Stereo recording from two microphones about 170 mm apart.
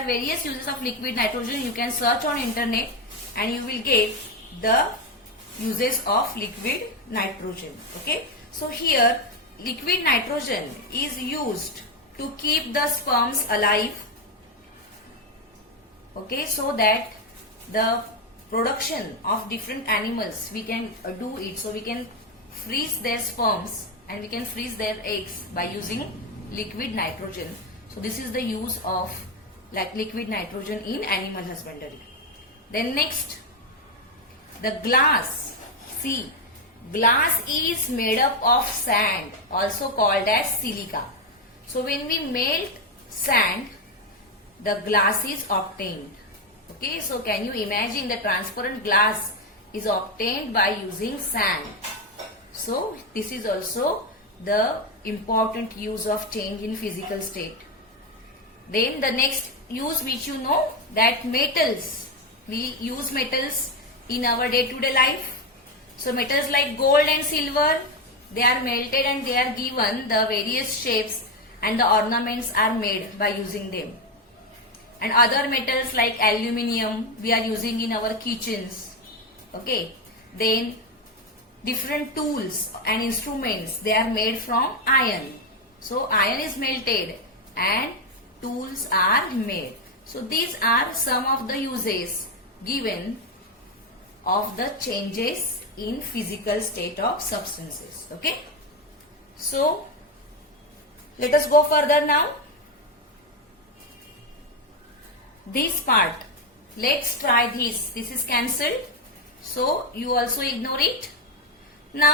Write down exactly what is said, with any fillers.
various uses of liquid nitrogen. You can search on internet and you will get the uses of liquid nitrogen. Okay, so here liquid nitrogen is used to keep the sperms alive. Okay, so that the production of different animals we can uh, do it. So we can freeze their sperms and we can freeze their eggs by using liquid nitrogen. So this is the use of like liquid nitrogen in animal husbandry. Then next, the glass. See, glass is made up of sand, also called as silica. So when we melt sand, the glass is obtained. Okay, so can you imagine the transparent glass is obtained by using sand. So this is also the important use of change in physical state. Then the next use which you know, that metals. We use metals in our day-to-day life. So metals like gold and silver, they are melted and they are given the various shapes and the ornaments are made by using them. And other metals like aluminium we are using in our kitchens. Okay. Then different tools and instruments, they are made from iron. So iron is melted and tools are made. So these are some of the uses given of the changes in physical state of substances. Okay. So let us go further now. This part, let's try this. This is cancelled. So you also ignore it. Now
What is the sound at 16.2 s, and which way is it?
A woman's voice, 65° left (ahead or behind).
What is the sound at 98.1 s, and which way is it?
A woman's voice, 60° left (ahead or behind).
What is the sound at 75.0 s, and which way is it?
A woman's voice, 60° left (ahead or behind).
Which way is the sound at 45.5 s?
55° left (ahead or behind).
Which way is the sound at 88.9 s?
60° left (ahead or behind).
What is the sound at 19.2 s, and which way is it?
A woman's voice, 60° left (ahead or behind).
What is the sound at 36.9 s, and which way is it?
A woman's voice, 55° left (ahead or behind).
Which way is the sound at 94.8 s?
60° left (ahead or behind).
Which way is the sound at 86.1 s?
60° left (ahead or behind).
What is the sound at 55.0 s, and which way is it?
A woman's voice, 60° left (ahead or behind).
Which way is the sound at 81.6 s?
60° left (ahead or behind).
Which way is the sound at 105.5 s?
60° left (ahead or behind).